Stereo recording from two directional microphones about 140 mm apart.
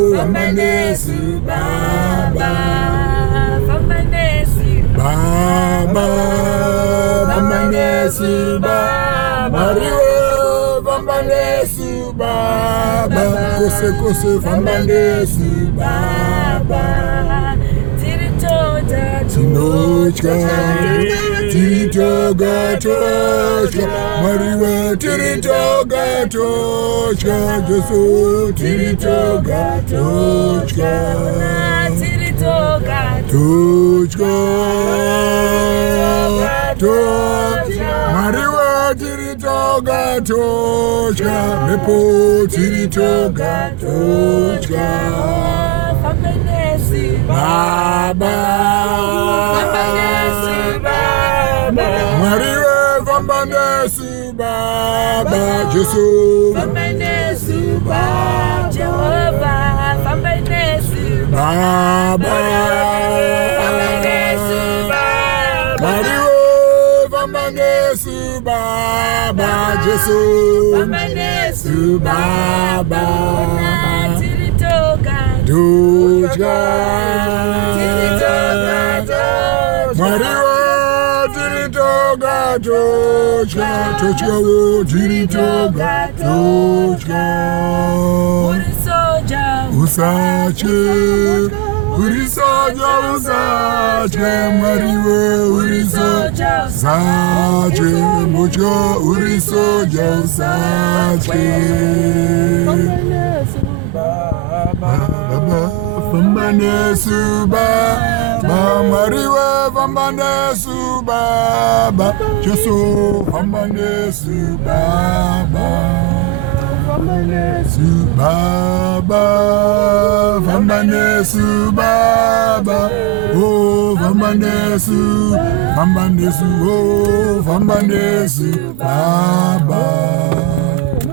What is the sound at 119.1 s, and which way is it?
Mantra, 35° right (ahead or behind).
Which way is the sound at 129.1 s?
30° right (ahead or behind).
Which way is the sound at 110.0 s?
30° right (ahead or behind).